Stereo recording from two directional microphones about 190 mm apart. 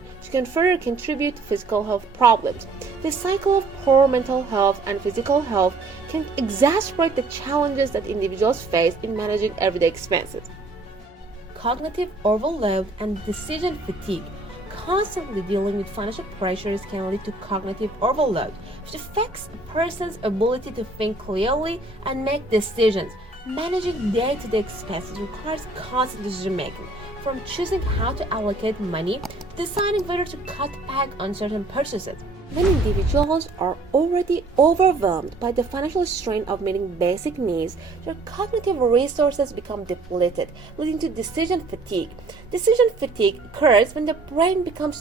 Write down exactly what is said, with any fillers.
which can further contribute to physical health problems. This cycle of poor mental health and physical health can exacerbate the challenges that individuals face in managing everyday expenses. Cognitive overload and decision fatigue. Constantly dealing with financial pressures can lead to cognitive overload, which affects a person's ability to think clearly and make decisions. Managing day-to-day expenses requires constant decision-making, from choosing how to allocate money to deciding whether to cut back on certain purchases. Many individuals are already overwhelmed by the financial strain of meeting basic needs. Their cognitive resources become depleted, leading to decision fatigue. Decision fatigue occurs when the brain becomes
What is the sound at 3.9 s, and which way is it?
A woman's voice, 15° right (ahead or behind).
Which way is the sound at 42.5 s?
25° right (ahead or behind).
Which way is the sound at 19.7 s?
30° right (ahead or behind).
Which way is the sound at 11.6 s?
30° right (ahead or behind).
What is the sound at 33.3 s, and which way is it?
Speech, 20° right (ahead or behind).